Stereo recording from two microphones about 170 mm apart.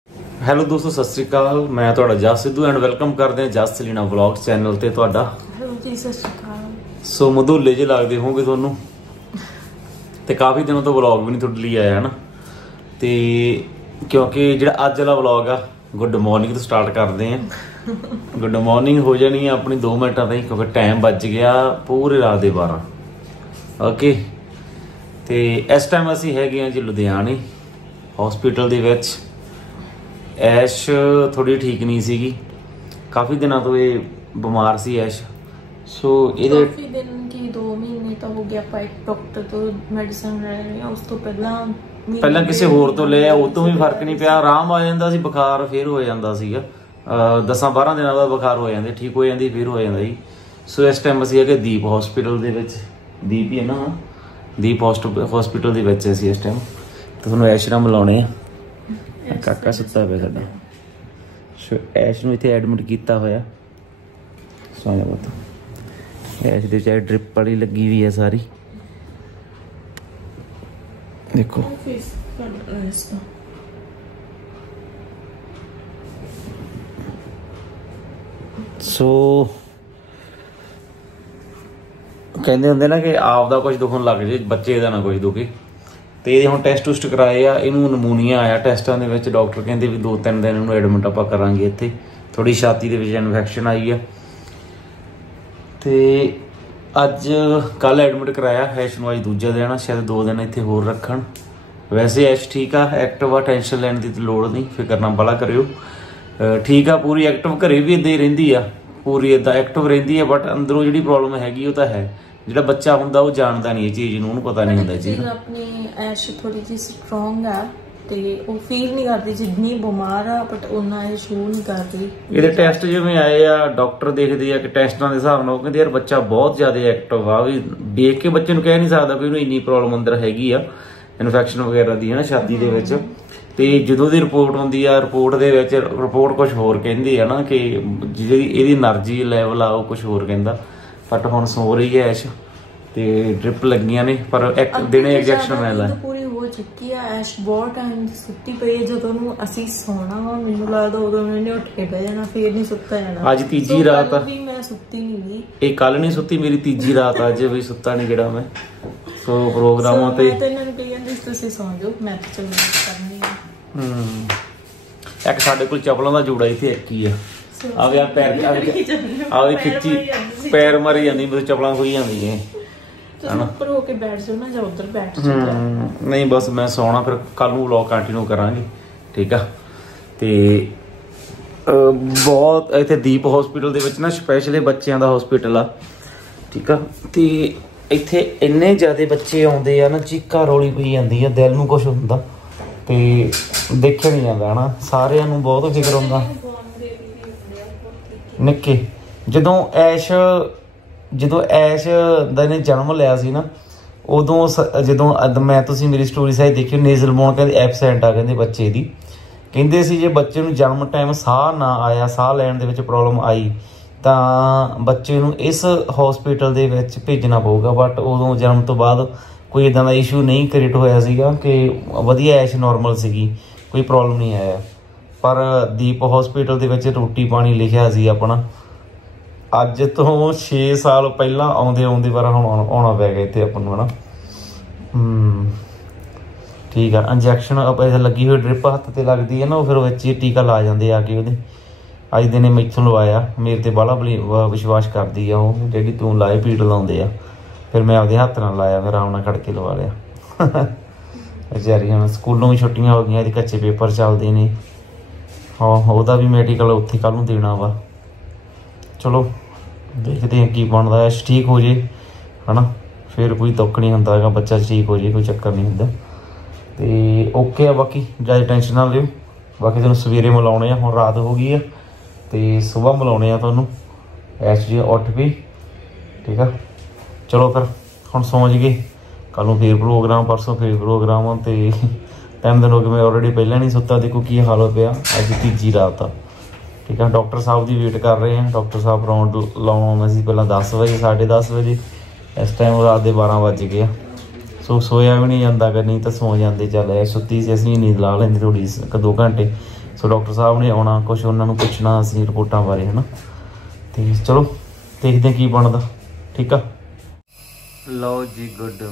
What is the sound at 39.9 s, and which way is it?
A woman's voice, 20° right (ahead or behind).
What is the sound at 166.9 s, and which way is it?
Speech, 25° left (ahead or behind).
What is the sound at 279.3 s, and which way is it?
A man's voice, centre (ahead or behind).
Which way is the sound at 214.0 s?
Centre (ahead or behind).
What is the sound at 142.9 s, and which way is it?
A man's voice, 5° left (ahead or behind).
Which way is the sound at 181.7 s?
15° right (ahead or behind).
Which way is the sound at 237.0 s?
40° left (ahead or behind).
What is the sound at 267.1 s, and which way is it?
A man's voice, 5° right (ahead or behind).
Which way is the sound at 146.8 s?
15° right (ahead or behind).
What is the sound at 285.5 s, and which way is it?
Speech, centre (ahead or behind).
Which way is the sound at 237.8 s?
40° left (ahead or behind).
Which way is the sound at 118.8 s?
20° right (ahead or behind).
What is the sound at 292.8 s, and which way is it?
Speech, 5° right (ahead or behind).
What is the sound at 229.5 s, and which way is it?
Speech, centre (ahead or behind).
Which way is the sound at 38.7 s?
15° right (ahead or behind).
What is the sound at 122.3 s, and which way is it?
A man's voice, 5° left (ahead or behind).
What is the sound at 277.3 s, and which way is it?
A man's voice, centre (ahead or behind).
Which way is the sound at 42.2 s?
Centre (ahead or behind).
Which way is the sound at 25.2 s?
Centre (ahead or behind).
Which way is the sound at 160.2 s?
20° right (ahead or behind).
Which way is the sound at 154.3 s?
20° right (ahead or behind).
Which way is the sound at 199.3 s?
Centre (ahead or behind).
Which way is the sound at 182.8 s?
Centre (ahead or behind).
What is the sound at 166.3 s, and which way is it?
Speech, 10° left (ahead or behind).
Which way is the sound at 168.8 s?
5° left (ahead or behind).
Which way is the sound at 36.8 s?
25° right (ahead or behind).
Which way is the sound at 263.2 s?
Centre (ahead or behind).